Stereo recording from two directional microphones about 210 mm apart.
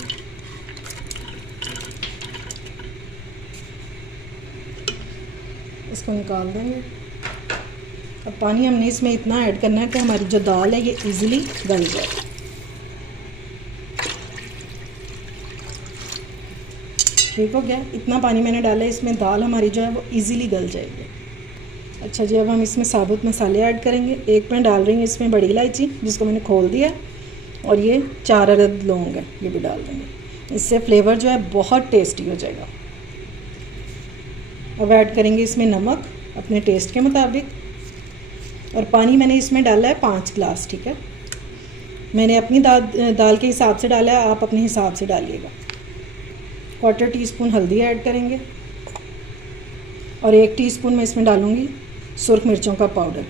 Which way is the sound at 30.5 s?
30° right (ahead or behind).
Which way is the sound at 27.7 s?
35° right (ahead or behind).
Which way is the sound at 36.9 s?
40° right (ahead or behind).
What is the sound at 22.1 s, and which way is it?
A woman's voice, 35° right (ahead or behind).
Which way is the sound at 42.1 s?
45° right (ahead or behind).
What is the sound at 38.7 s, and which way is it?
A woman's voice, 40° right (ahead or behind).